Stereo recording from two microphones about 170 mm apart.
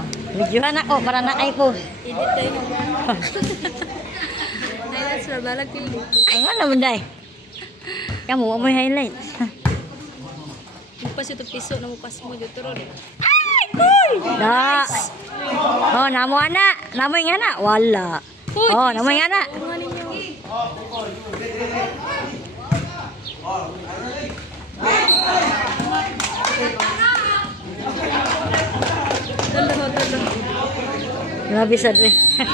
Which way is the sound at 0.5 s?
10° left (ahead or behind).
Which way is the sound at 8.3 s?
5° left (ahead or behind).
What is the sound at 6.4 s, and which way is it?
A man's voice, centre (ahead or behind).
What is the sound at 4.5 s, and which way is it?
Speech, 20° left (ahead or behind).